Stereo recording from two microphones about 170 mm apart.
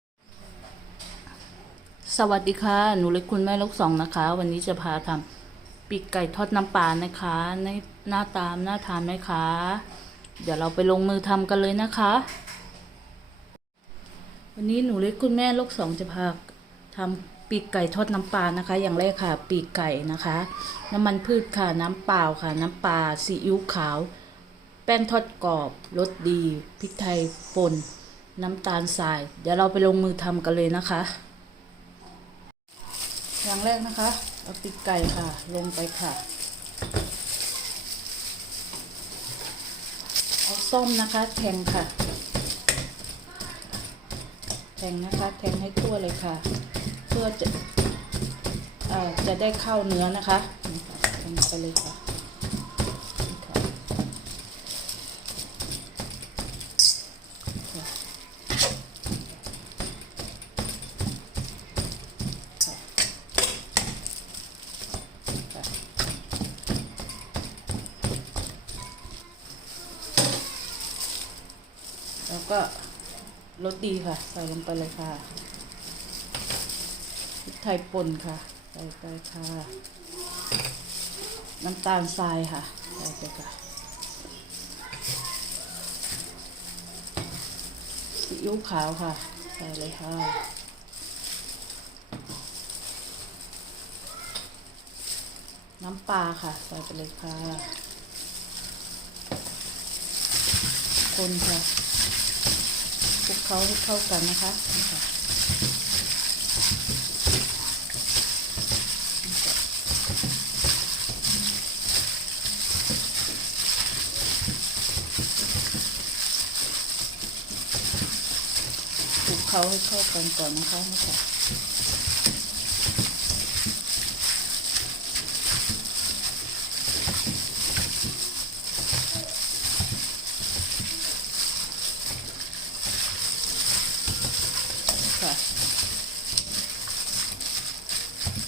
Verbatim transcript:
สวัสดีค่ะหนูเล็กคุณแม่ลูกสองนะคะวันนี้จะพาทำปีกไก่ทอดน้ำปลานะคะในหน้าตามน่าทานไหมคะเดี๋ยวเราไปลงมือทำกันเลยนะคะวันนี้หนูเล็กคุณแม่ลูกสองจะพาทำปีกไก่ทอดน้ำปลานะคะอย่างแรกค่ะปีกไก่นะคะน้ำมันพืชค่ะน้ำเปล่าค่ะน้ำปลาซีอิ๊วขาวแป้งทอดกรอบรสดีพริกไทยป่นน้ำตาลทรายเดี๋ยวเราไปลงมือทำกันเลยนะคะอย่างแรกนะคะเอาปีกไก่ค่ะลงไปค่ะเอาส้มนะคะแทงค่ะแทงนะคะแทงให้ทั่วเลยค่ะเพื่อจะเอ่อจะได้เข้าเนื้อนะคะแทงไปเลยค่ะแล้วก็รสดีค่ะใส่ลงไปเลยค่ะพริกไทยป่นค่ะใส่ไปค่ะน้ำตาลทรายค่ะใส่ไปค่ะซีอิ๊วขาวค่ะใส่เลยค่ะน้ำปลาค่ะใส่ไปเลยค่ะคนค่ะคลุกเคล้าให้เข้ากันนะคะคลุกเคล้าให้เข้ากันก่อนนะคะนี่ค่ะค่ะ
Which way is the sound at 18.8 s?
15° right (ahead or behind).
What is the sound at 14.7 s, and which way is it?
A woman's voice, centre (ahead or behind).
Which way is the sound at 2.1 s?
Centre (ahead or behind).